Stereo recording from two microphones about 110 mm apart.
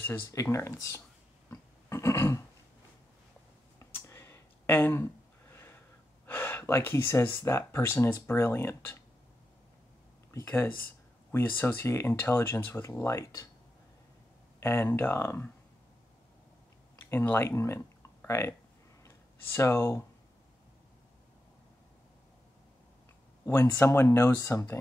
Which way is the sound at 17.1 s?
20° left (ahead or behind).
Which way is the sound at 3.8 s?
20° left (ahead or behind).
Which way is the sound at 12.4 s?
20° left (ahead or behind).